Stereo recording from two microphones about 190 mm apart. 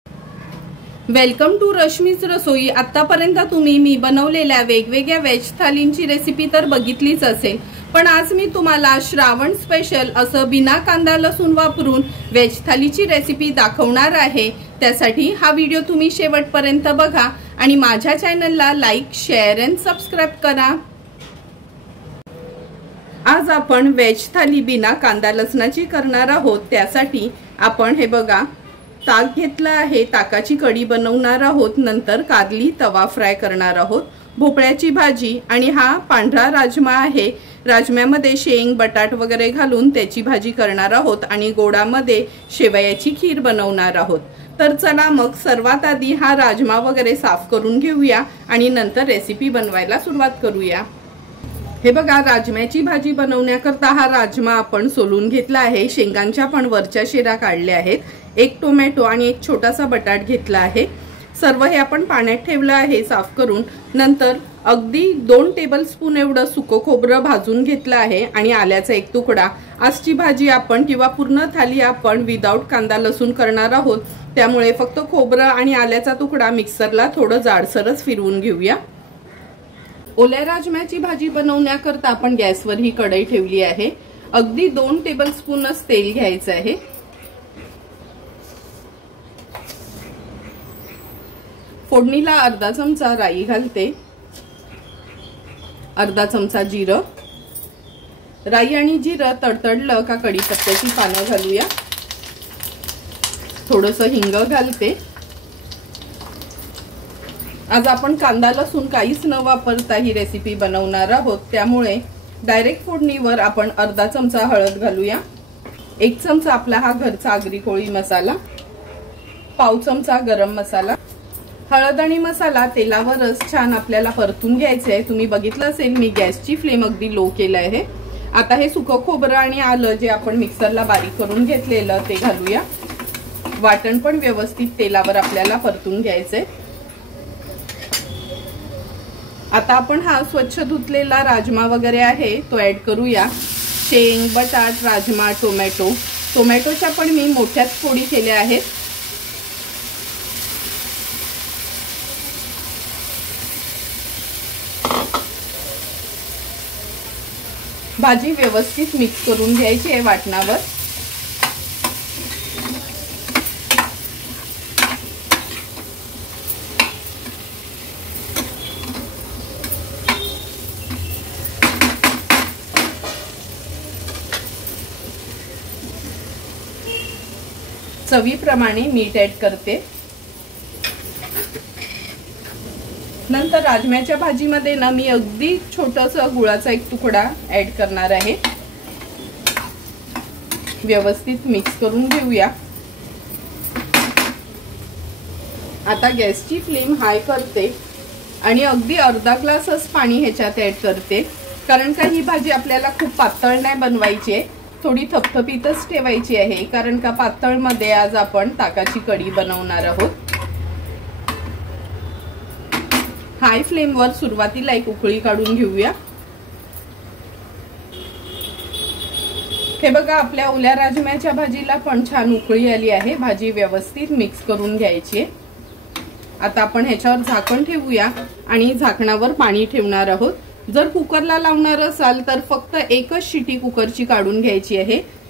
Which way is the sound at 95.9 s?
45° right (ahead or behind).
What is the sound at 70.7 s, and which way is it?
Speech, 70° right (ahead or behind).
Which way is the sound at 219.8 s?
60° right (ahead or behind).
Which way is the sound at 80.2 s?
45° right (ahead or behind).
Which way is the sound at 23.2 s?
70° right (ahead or behind).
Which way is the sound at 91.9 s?
50° right (ahead or behind).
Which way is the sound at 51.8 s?
70° right (ahead or behind).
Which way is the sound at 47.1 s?
70° right (ahead or behind).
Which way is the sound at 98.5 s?
40° right (ahead or behind).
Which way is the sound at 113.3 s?
55° right (ahead or behind).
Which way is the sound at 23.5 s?
70° right (ahead or behind).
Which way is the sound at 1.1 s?
50° right (ahead or behind).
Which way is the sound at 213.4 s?
50° right (ahead or behind).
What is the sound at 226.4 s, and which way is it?
A woman's voice, 55° right (ahead or behind).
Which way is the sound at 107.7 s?
40° right (ahead or behind).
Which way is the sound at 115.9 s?
55° right (ahead or behind).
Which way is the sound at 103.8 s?
45° right (ahead or behind).